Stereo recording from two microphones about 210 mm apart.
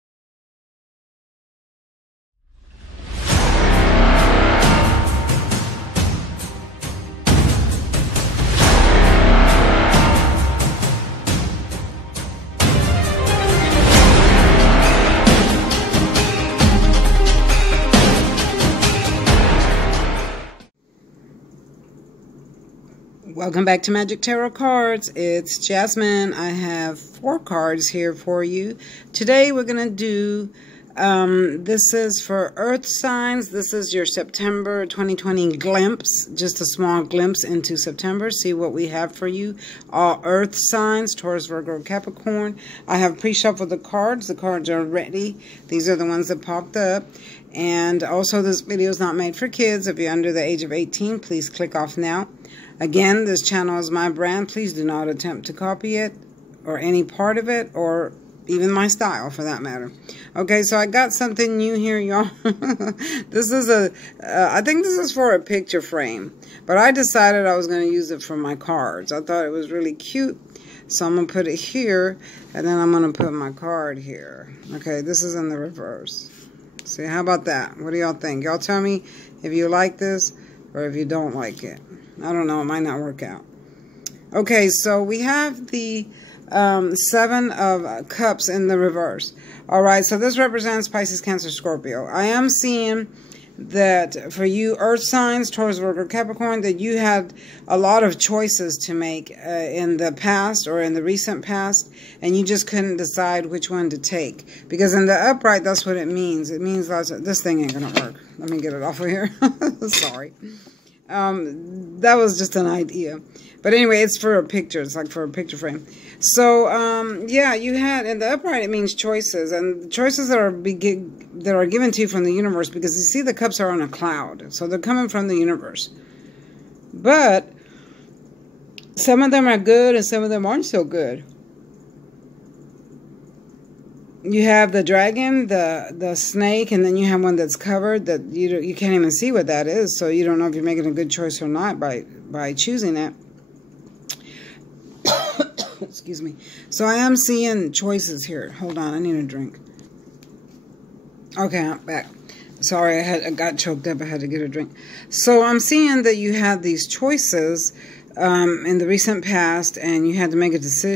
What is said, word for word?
Welcome back to Magic Tarot Cards. It's Jasmine. I have four cards here for you. Today we're going to do, um, this is for Earth signs. This is your September twenty twenty glimpse, just a small glimpse into September. See what we have for you. All Earth signs, Taurus, Virgo, Capricorn. I have pre-shuffled the cards. The cards are ready. These are the ones that popped up. And also this video is not made for kids. If you're under the age of eighteen, please click off now. Again, this channel is my brand. Please do not attempt to copy it or any part of it or even my style for that matter. Okay, so I got something new here, y'all. This is a, uh, I think this is for a picture frame. But I decided I was going to use it for my cards. I thought it was really cute. So I'm going to put it here and then I'm going to put my card here. Okay, this is in the reverse. See, how about that? What do y'all think? Y'all tell me if you like this or if you don't like it. I don't know. It might not work out. Okay, so we have the um, Seven of Cups in the reverse. All right, so this represents Pisces, Cancer, Scorpio. I am seeing that for you Earth signs, Taurus, Virgo, Capricorn, that you had a lot of choices to make uh, in the past or in the recent past, and you just couldn't decide which one to take. Because in the upright, that's what it means. It means lots of, this thing ain't going to work. Let me get it off of here. Sorry. Um, that was just an idea. But anyway, it's for a picture. It's like for a picture frame. So, um, yeah, you had, in the upright, it means choices. And choices that are, that are given to you from the universe. Because you see the cups are on a cloud. So they're coming from the universe. But some of them are good and some of them aren't so good. You have the dragon, the the snake, and then you have one that's covered that you don't, you can't even see what that is. So you don't know if you're making a good choice or not by by choosing it. Excuse me. So I am seeing choices here. Hold on, I need a drink. Okay, I'm back. Sorry, I had I got choked up. I had to get a drink. So I'm seeing that you had these choices um, in the recent past, and you had to make a decision.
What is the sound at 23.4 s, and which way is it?
Speech, centre (ahead or behind).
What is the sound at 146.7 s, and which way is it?
A woman's voice, centre (ahead or behind).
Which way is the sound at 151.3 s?
Centre (ahead or behind).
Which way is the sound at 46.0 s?
5° left (ahead or behind).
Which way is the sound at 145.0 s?
15° right (ahead or behind).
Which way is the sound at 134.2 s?
5° left (ahead or behind).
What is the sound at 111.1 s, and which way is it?
Speech, centre (ahead or behind).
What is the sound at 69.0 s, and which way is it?
Speech, centre (ahead or behind).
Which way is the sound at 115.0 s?
Centre (ahead or behind).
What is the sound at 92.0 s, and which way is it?
Speech, 5° left (ahead or behind).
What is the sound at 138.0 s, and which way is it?
A woman's voice, centre (ahead or behind).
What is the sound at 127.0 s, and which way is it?
Speech, 5° left (ahead or behind).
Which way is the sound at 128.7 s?
5° left (ahead or behind).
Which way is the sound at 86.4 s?
20° left (ahead or behind).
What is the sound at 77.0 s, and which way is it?
Speech, centre (ahead or behind).